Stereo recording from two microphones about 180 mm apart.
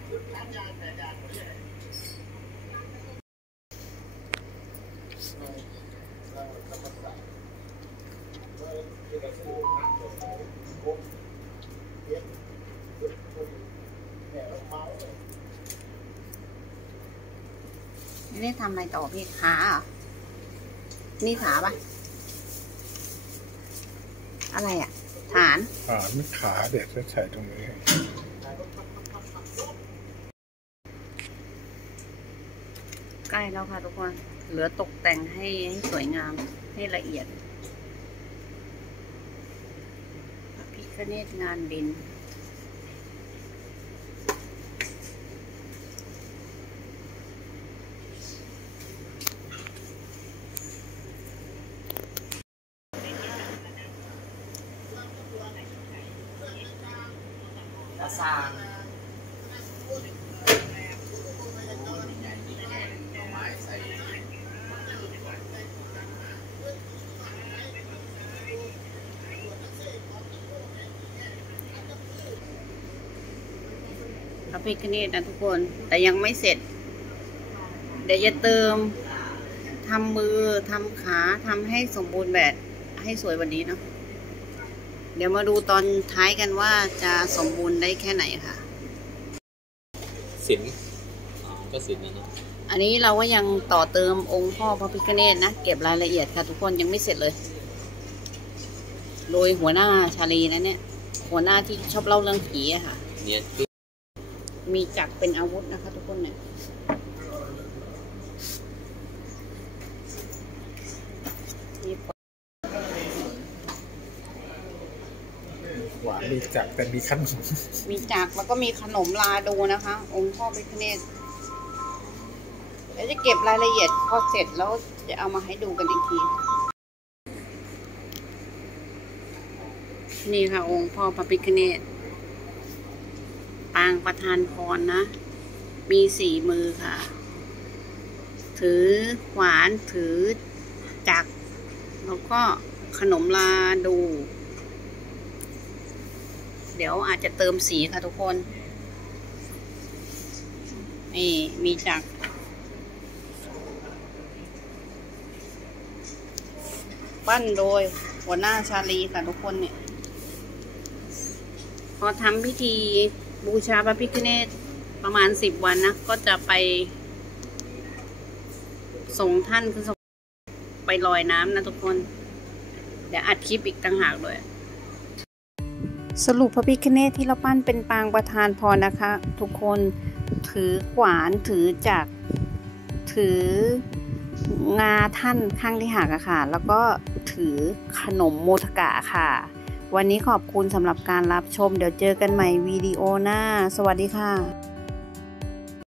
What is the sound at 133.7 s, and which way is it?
Speech, centre (ahead or behind).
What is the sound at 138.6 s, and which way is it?
Speech, centre (ahead or behind).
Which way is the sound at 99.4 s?
30° left (ahead or behind).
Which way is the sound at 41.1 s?
15° left (ahead or behind).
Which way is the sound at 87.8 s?
Centre (ahead or behind).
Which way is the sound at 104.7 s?
35° left (ahead or behind).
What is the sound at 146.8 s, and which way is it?
Speech, 5° left (ahead or behind).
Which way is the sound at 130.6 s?
5° left (ahead or behind).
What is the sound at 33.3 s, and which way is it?
Speech, 15° left (ahead or behind).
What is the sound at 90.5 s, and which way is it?
Speech, 35° right (ahead or behind).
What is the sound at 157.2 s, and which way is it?
A woman's voice, centre (ahead or behind).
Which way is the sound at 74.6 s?
5° left (ahead or behind).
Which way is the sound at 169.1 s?
5° left (ahead or behind).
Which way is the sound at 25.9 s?
80° right.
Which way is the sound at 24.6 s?
15° left (ahead or behind).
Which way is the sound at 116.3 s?
55° left (ahead or behind).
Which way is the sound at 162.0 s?
10° left (ahead or behind).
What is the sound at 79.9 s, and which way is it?
Speech, 5° left (ahead or behind).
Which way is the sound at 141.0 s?
10° left (ahead or behind).